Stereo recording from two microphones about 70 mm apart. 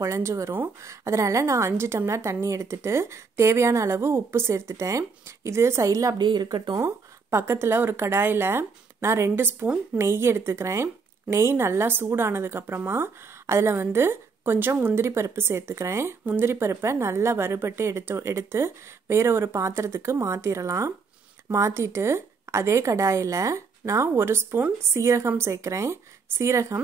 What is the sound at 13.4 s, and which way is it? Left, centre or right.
A woman's voice, right.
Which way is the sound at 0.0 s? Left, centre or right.
Right.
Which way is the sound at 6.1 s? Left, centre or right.
Right.